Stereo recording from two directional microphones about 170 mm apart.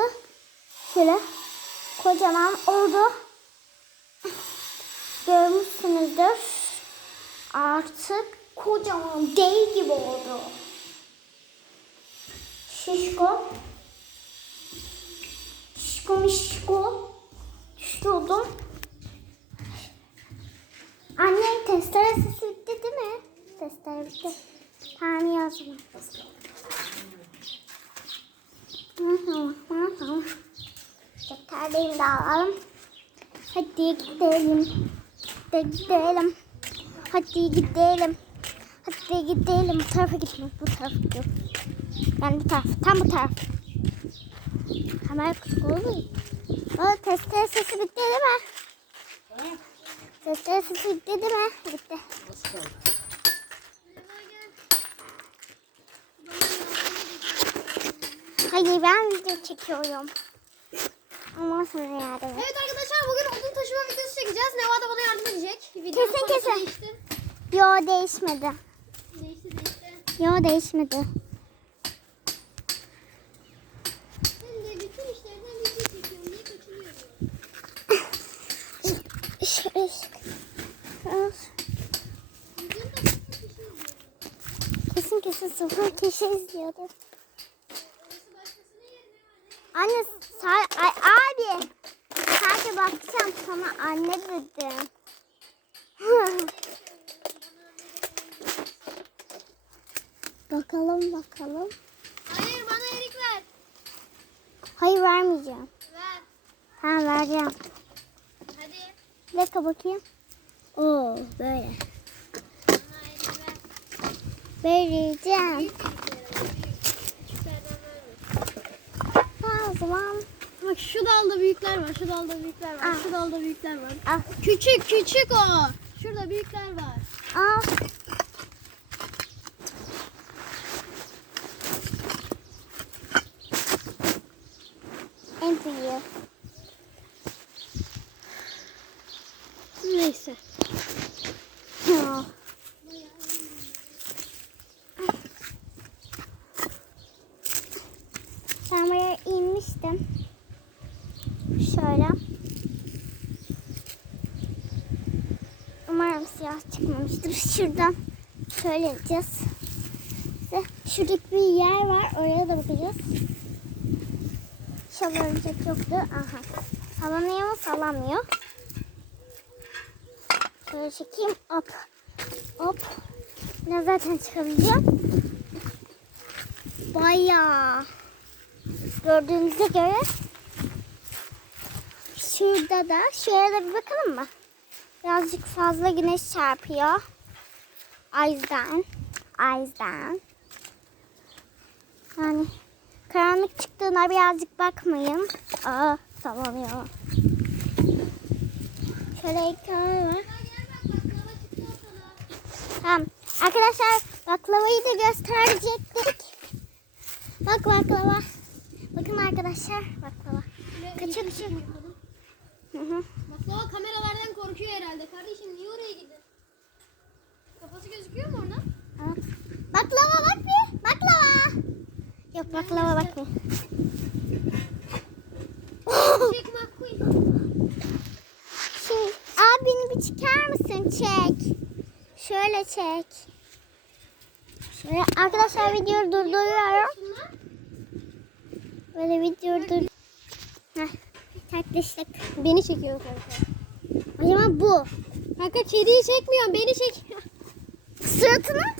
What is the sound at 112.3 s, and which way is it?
Vehicle, 70° right (ahead or behind).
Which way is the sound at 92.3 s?
5° right (ahead or behind).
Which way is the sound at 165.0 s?
20° left (ahead or behind).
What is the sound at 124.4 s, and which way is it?
A child's voice, 50° left (ahead or behind).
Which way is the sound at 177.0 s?
60° left (ahead or behind).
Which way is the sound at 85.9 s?
15° left (ahead or behind).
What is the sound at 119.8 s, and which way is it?
Speech, 15° left (ahead or behind).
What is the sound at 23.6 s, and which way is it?
Child singing, 10° left (ahead or behind).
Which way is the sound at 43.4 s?
50° right (ahead or behind).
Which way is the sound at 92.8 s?
10° left (ahead or behind).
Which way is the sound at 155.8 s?
5° left (ahead or behind).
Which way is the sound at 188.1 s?
Centre (ahead or behind).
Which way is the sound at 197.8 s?
70° right (ahead or behind).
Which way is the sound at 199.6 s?
55° left (ahead or behind).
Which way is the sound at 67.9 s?
10° left (ahead or behind).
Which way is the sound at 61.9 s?
5° left (ahead or behind).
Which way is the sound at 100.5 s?
25° left (ahead or behind).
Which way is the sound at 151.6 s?
10° right (ahead or behind).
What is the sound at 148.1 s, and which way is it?
Horse, 55° right (ahead or behind).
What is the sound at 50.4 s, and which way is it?
A child's voice, 10° left (ahead or behind).